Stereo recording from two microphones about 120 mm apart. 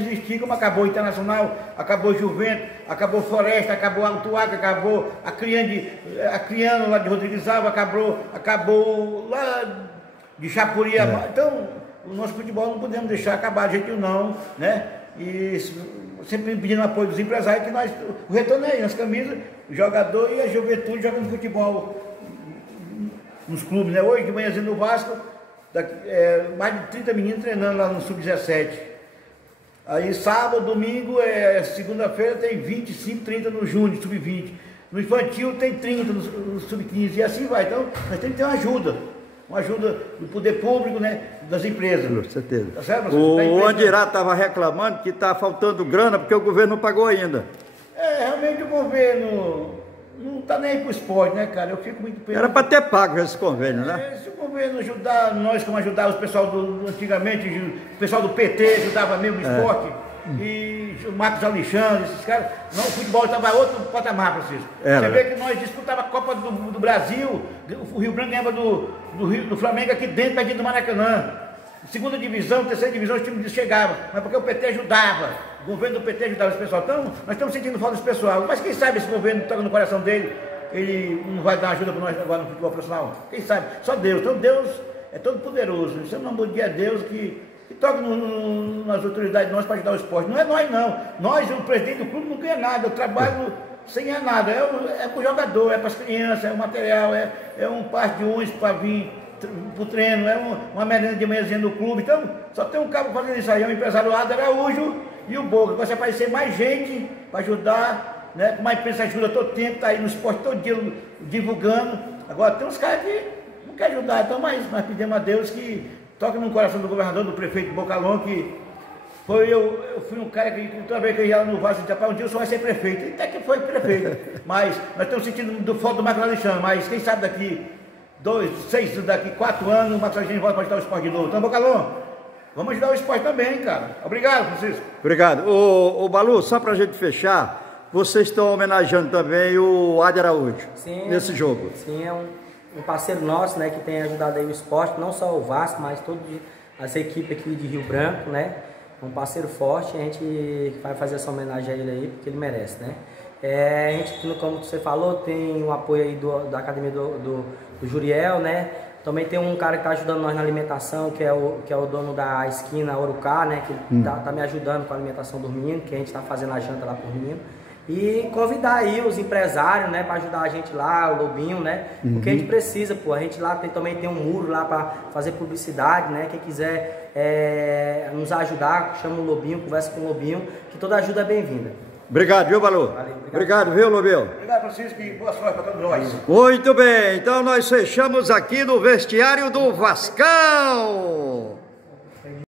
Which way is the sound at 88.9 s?
15° left (ahead or behind).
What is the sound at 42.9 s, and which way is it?
A man's voice, 15° left (ahead or behind).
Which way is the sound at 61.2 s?
10° left (ahead or behind).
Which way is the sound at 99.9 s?
20° left (ahead or behind).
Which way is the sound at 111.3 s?
20° left (ahead or behind).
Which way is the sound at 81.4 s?
15° left (ahead or behind).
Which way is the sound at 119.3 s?
15° left (ahead or behind).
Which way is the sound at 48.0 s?
20° left (ahead or behind).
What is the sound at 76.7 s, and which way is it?
A man's voice, 10° left (ahead or behind).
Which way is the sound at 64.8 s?
10° left (ahead or behind).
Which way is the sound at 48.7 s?
15° left (ahead or behind).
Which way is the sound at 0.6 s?
10° left (ahead or behind).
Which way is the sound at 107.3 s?
15° left (ahead or behind).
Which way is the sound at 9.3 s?
Centre (ahead or behind).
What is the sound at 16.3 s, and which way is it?
A man's voice, 10° left (ahead or behind).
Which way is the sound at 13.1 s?
5° left (ahead or behind).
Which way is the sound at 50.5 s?
10° left (ahead or behind).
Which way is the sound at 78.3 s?
10° left (ahead or behind).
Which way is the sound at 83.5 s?
20° left (ahead or behind).